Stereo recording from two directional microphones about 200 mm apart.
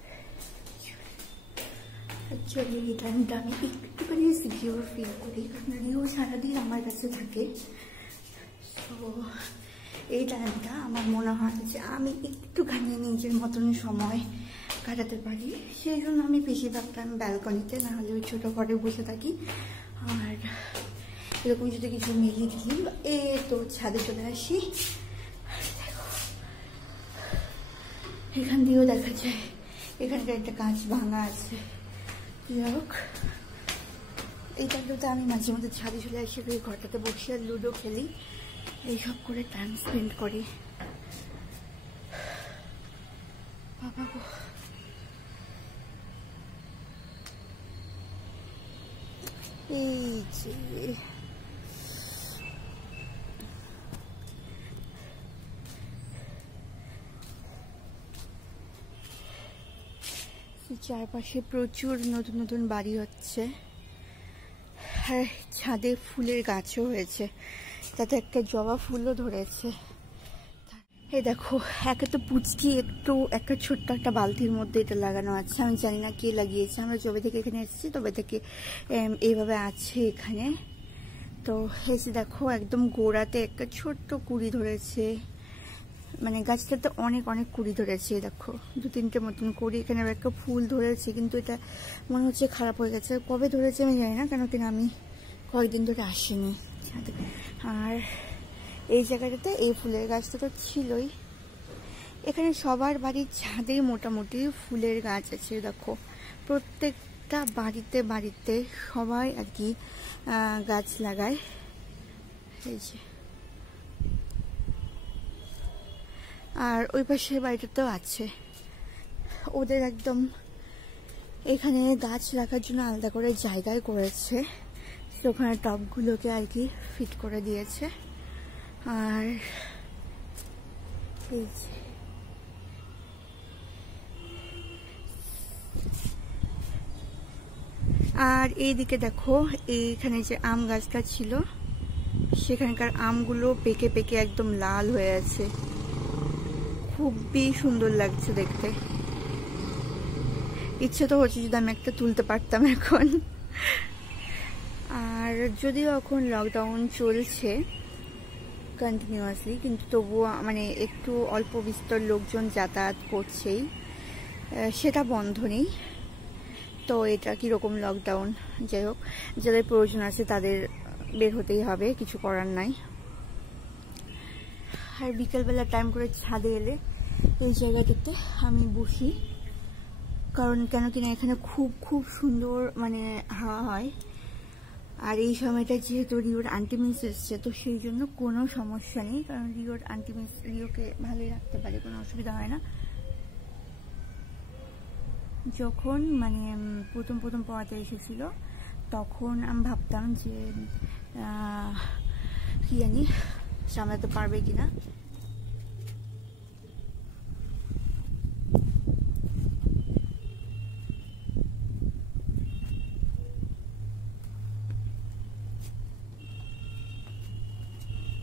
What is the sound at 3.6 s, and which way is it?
A woman's voice, 10° left (ahead or behind).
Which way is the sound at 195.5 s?
10° left (ahead or behind).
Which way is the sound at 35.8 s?
5° left (ahead or behind).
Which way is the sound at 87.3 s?
5° left (ahead or behind).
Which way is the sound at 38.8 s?
10° left (ahead or behind).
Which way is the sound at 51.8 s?
20° left (ahead or behind).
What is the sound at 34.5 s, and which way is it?
Speech, 20° left (ahead or behind).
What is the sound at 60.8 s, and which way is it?
Speech, 5° left (ahead or behind).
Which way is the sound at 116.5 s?
Centre (ahead or behind).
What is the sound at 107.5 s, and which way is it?
Speech, 5° left (ahead or behind).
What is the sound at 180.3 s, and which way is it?
Speech, 15° right (ahead or behind).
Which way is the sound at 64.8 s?
5° left (ahead or behind).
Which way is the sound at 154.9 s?
5° left (ahead or behind).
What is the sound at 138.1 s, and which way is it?
Speech, centre (ahead or behind).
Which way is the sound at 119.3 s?
15° left (ahead or behind).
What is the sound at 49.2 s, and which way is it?
Speech, 15° left (ahead or behind).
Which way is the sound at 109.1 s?
10° left (ahead or behind).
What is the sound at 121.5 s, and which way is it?
A woman's voice, 20° left (ahead or behind).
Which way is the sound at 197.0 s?
10° left (ahead or behind).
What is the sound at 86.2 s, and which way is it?
A woman's voice, 15° left (ahead or behind).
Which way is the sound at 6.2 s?
15° left (ahead or behind).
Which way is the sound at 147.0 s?
5° right (ahead or behind).